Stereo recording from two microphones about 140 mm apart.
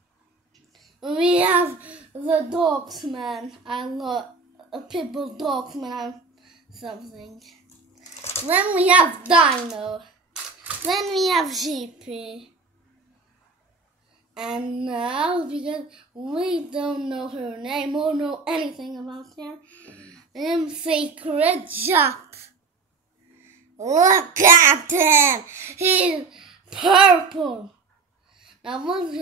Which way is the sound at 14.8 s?
5° right (ahead or behind).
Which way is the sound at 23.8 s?
25° right (ahead or behind).